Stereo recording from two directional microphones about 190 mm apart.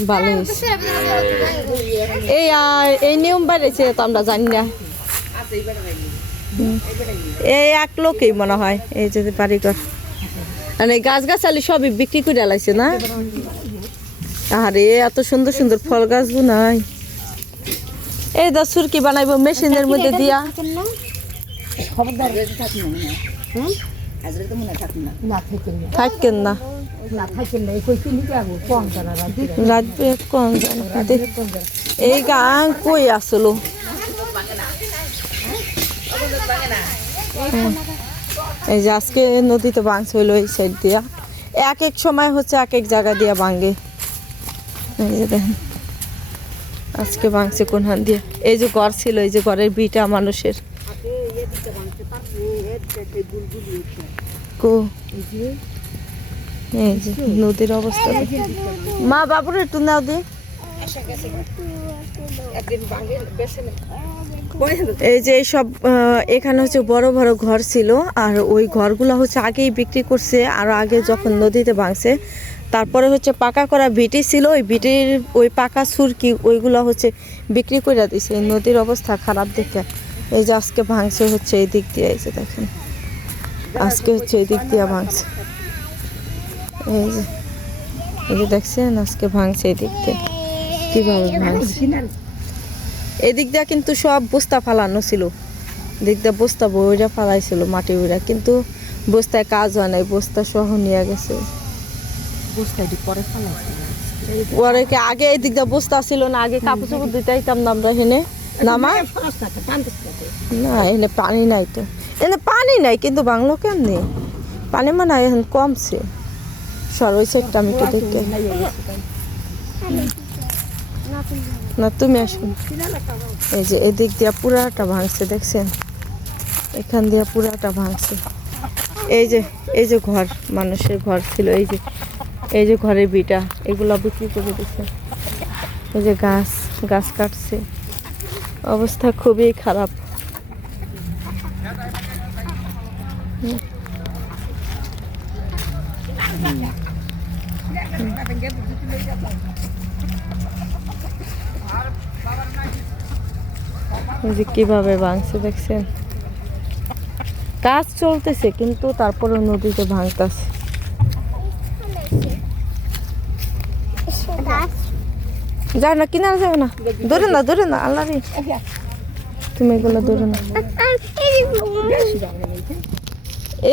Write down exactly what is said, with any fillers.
ভালো এই এই নিয়ম বাড়িয়েছে তো আমরা জানি না এই এক লোকই মনে হয় এই যে বাড়িঘর মানে গাছ গাছালি সবই বিক্রি করে লাইছে না আরে এত সুন্দর সুন্দর ফল গাছ নাই এই দা সুরকি বানাইবো মেশিনের মধ্যে দিয়া থাকেন না এই গান কই আসলো এই যে আজকে নদীতে ভাঙছে হইলো এই সাইড দিয়া এক এক সময় হচ্ছে এক এক জায়গা দিয়া ভাঙে এই যে দেখেন আজকে ভাঙছে কোন হান দিয়ে এই যে ঘর ছিল এই যে ঘরের বিটা মানুষের এই যে নদীর অবস্থা মা বাবুর একটু নাও দিয়ে এই যে সব এখানে হচ্ছে বড় বড় ঘর ছিল আর ওই ঘরগুলো হচ্ছে আগেই বিক্রি করছে আর আগে যখন নদীতে ভাঙছে তারপরে হচ্ছে পাকা করা ভিটি ছিল ওই ভিটির ওই পাকা সুরকি ওইগুলো হচ্ছে বিক্রি করে দিছে নদীর অবস্থা খারাপ দেখে এই যে আজকে ভাঙছে হচ্ছে এই দিক দিয়ে এই যে দেখেন আজকে হচ্ছে এই দিক দিয়ে ভাঙছে এই যে এই যে দেখছেন আজকে ভাঙছে এই দিক দিয়ে কিভাবে ভাঙছে এদিক দিয়ে কিন্তু সব বস্তা ফালানো ছিল দিক দিয়ে বস্তা বইরা ফালাইছিল মাটি বইরা কিন্তু বস্তায় কাজ হয় নাই বস্তা সহ নিয়ে গেছে পরে কি আগে এই দিক দিয়ে বস্তা ছিল না আগে কাপড় চোপড় দিতে আইতাম না আমরা হেনে নামা না এনে পানি নাই তো এনে পানি নাই কিন্তু বাংলো কেমনি পানি মানে এখন কমছে সর ওই সাইডটা আমি একটু দেখতে না তুমি আসুন এই যে এদিক দিয়া পুরাটা ভাঙছে দেখছেন এখান দিয়া পুরাটা ভাঙছে এই যে এই যে ঘর মানুষের ঘর ছিল এই যে এই যে ঘরের বিটা এগুলো বিক্রি করে দিচ্ছে এই যে গাছ গাছ কাটছে অবস্থা খুবই খারাপ এই যে কিভাবে ভাঙছে দেখছেন কাজ চলতেছে কিন্তু তারপরে নদীতে ভাঙতেছে যাও না কিনারে যাও না ধরে না ধরে না আল্লাহ তুমি এগুলো ধরে না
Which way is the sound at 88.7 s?
10° left (ahead or behind).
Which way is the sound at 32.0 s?
10° left (ahead or behind).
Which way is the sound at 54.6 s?
Centre (ahead or behind).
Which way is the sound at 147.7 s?
10° right (ahead or behind).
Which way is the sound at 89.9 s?
50° left (ahead or behind).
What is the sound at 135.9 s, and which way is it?
Speech, centre (ahead or behind).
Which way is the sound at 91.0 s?
60° left (ahead or behind).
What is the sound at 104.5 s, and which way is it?
Speech, 20° left (ahead or behind).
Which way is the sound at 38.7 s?
20° left (ahead or behind).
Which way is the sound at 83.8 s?
20° left (ahead or behind).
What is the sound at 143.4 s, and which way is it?
Speech, 20° right (ahead or behind).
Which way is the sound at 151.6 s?
45° left (ahead or behind).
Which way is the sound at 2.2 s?
25° left (ahead or behind).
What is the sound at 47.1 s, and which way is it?
A woman's voice, 15° left (ahead or behind).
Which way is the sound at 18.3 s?
5° left (ahead or behind).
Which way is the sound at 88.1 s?
30° left (ahead or behind).